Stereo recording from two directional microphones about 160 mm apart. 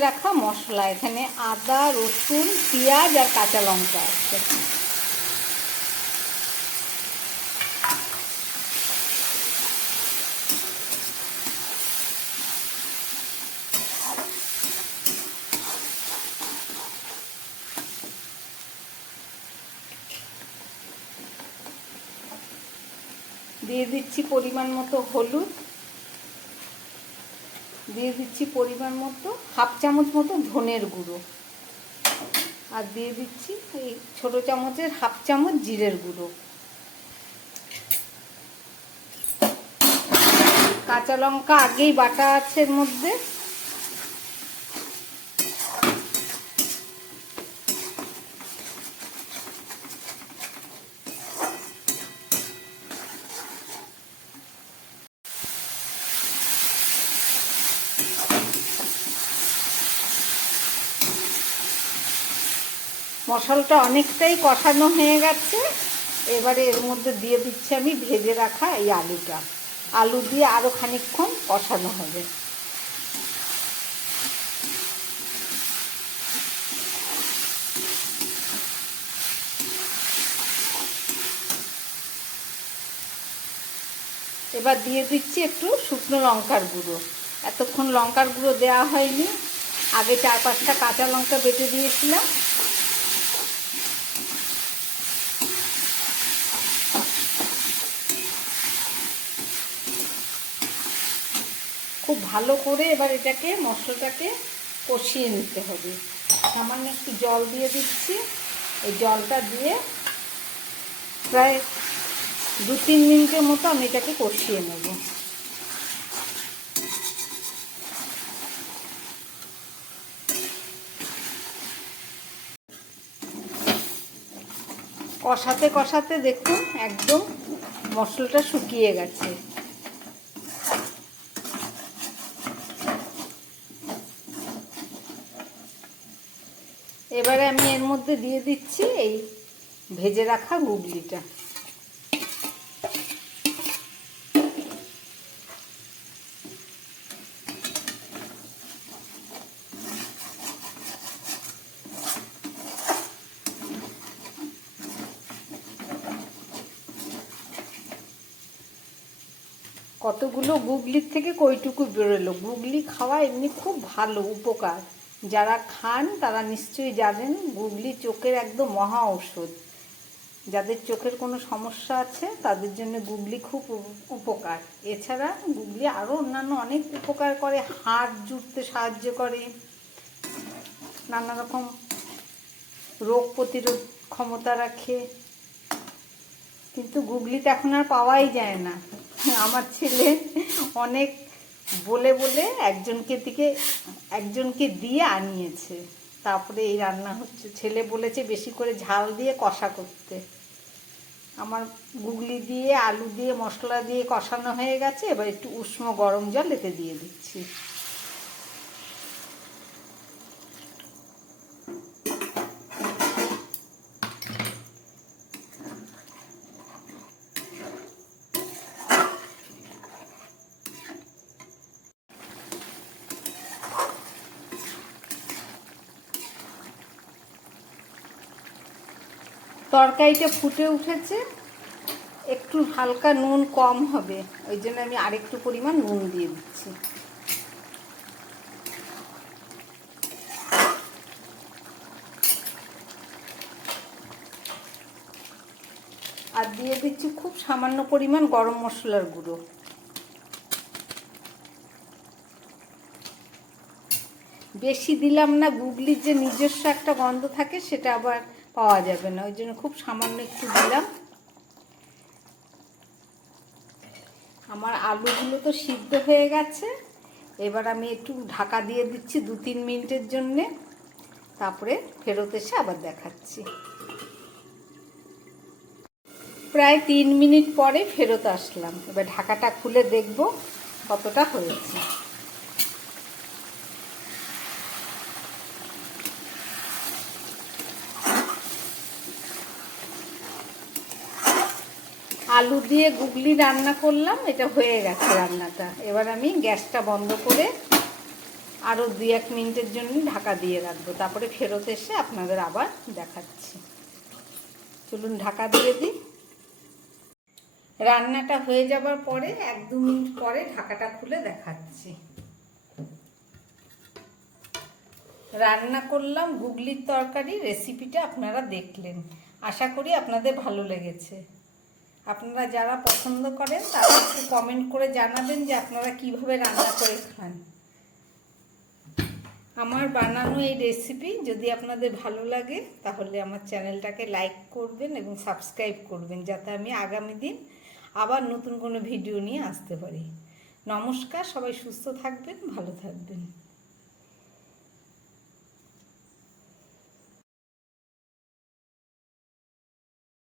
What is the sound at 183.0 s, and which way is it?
Speech, centre (ahead or behind).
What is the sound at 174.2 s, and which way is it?
Speech, 10° left (ahead or behind).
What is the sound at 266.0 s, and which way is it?
A woman's voice, 15° left (ahead or behind).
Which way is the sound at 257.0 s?
Centre (ahead or behind).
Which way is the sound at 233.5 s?
Centre (ahead or behind).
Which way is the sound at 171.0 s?
5° left (ahead or behind).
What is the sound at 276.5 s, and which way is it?
A woman's voice, centre (ahead or behind).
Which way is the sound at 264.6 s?
25° left (ahead or behind).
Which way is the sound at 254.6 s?
Centre (ahead or behind).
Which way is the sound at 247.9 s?
5° left (ahead or behind).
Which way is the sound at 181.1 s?
Centre (ahead or behind).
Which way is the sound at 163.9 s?
Centre (ahead or behind).